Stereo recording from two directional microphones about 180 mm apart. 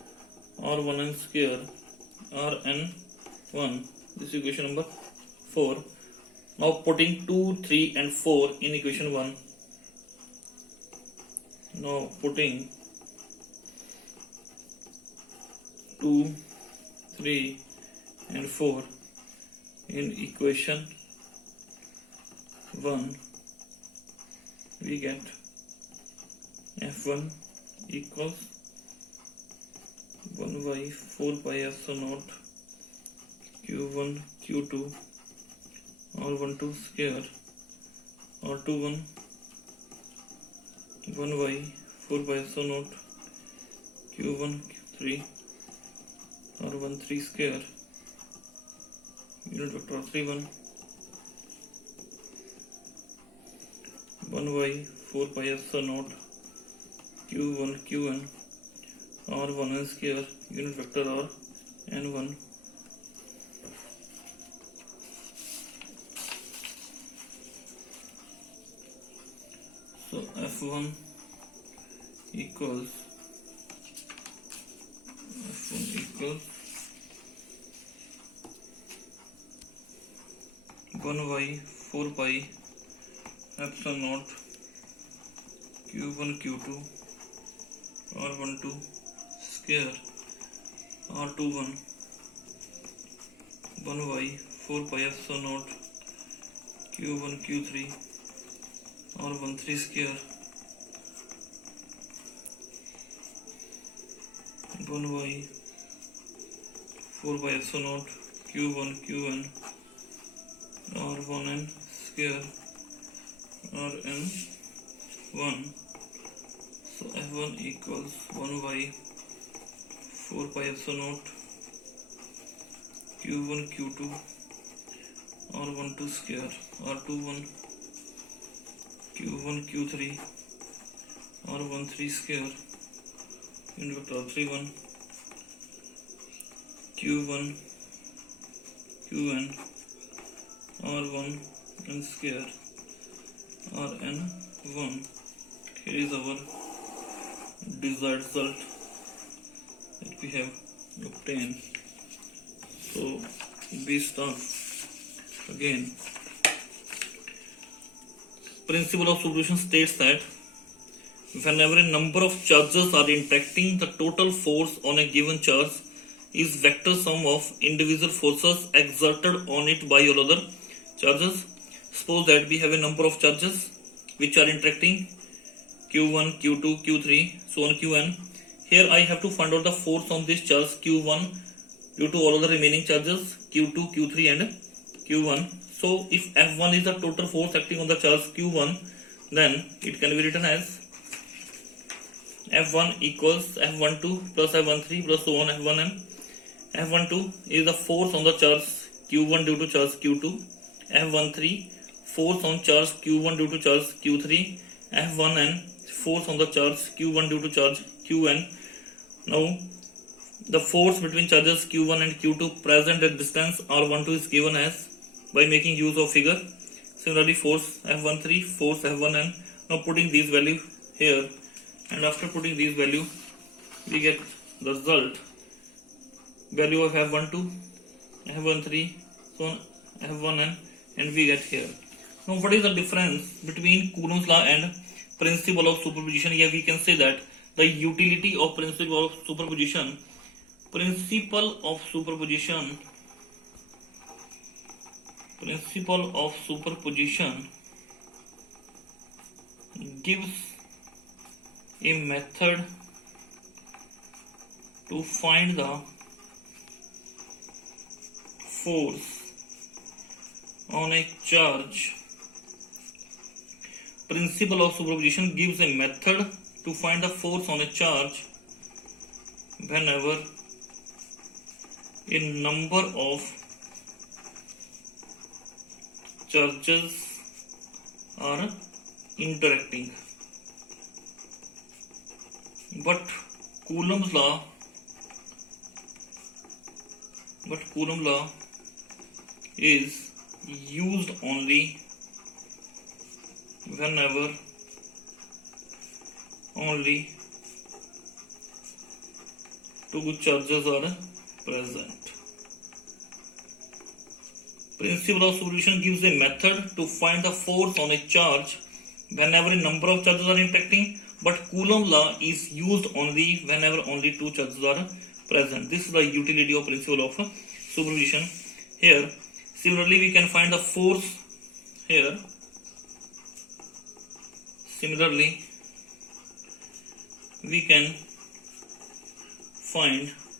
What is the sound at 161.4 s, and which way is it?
A man's voice, 60° left (ahead or behind).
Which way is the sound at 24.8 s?
55° left (ahead or behind).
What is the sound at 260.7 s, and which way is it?
A man's voice, 45° left (ahead or behind).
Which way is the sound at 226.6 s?
65° left (ahead or behind).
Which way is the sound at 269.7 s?
50° left (ahead or behind).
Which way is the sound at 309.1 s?
50° left (ahead or behind).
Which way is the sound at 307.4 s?
55° left (ahead or behind).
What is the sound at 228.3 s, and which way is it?
Speech, 60° left (ahead or behind).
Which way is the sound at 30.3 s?
55° left (ahead or behind).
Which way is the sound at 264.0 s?
45° left (ahead or behind).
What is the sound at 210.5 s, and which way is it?
Speech, 70° left (ahead or behind).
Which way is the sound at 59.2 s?
55° left (ahead or behind).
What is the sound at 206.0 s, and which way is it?
Speech, 90° left.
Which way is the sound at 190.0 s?
70° left (ahead or behind).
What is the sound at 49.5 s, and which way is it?
Speech, 55° left (ahead or behind).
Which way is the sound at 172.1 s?
60° left (ahead or behind).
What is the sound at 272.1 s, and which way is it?
A man's voice, 45° left (ahead or behind).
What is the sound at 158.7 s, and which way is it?
Speech, 65° left (ahead or behind).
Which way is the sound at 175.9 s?
65° left (ahead or behind).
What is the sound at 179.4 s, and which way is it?
Speech, 70° left (ahead or behind).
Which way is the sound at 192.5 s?
80° left.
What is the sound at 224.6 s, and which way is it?
Speech, 60° left (ahead or behind).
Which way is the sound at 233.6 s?
60° left (ahead or behind).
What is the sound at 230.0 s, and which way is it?
Speech, 65° left (ahead or behind).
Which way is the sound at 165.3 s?
60° left (ahead or behind).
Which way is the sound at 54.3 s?
55° left (ahead or behind).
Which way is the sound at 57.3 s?
50° left (ahead or behind).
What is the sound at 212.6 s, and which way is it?
Speech, 65° left (ahead or behind).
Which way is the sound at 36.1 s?
55° left (ahead or behind).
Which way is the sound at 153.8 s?
55° left (ahead or behind).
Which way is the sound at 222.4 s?
75° left (ahead or behind).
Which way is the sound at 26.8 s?
55° left (ahead or behind).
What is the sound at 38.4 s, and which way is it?
Speech, 60° left (ahead or behind).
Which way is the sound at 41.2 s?
55° left (ahead or behind).